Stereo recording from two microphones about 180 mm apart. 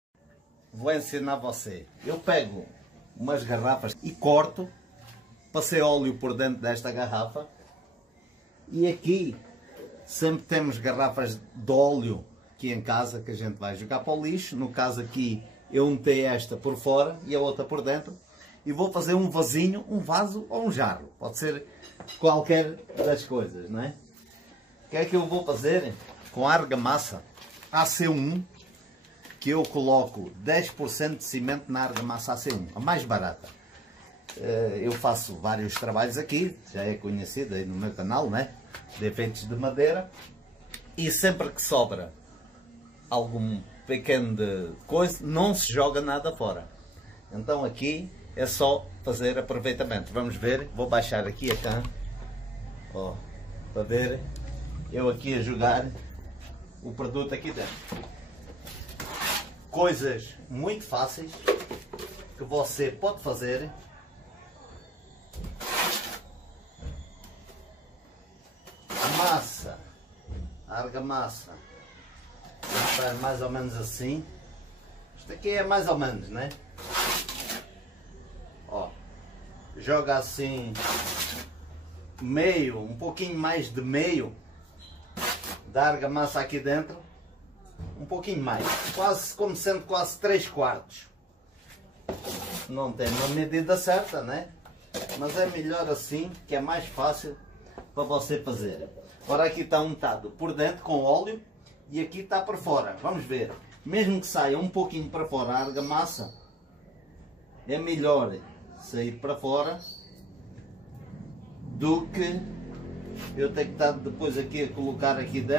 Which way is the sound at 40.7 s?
10° left (ahead or behind).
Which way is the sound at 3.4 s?
15° right (ahead or behind).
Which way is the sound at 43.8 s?
5° left (ahead or behind).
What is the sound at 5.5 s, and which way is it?
Speech, 15° right (ahead or behind).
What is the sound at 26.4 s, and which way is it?
Speech, centre (ahead or behind).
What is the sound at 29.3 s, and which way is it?
Speech, 20° right (ahead or behind).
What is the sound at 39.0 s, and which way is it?
Speech, 5° right (ahead or behind).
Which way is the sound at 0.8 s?
5° right (ahead or behind).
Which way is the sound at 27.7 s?
20° right (ahead or behind).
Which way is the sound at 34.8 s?
15° right (ahead or behind).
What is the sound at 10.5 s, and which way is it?
Speech, 15° right (ahead or behind).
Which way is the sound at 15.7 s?
25° right (ahead or behind).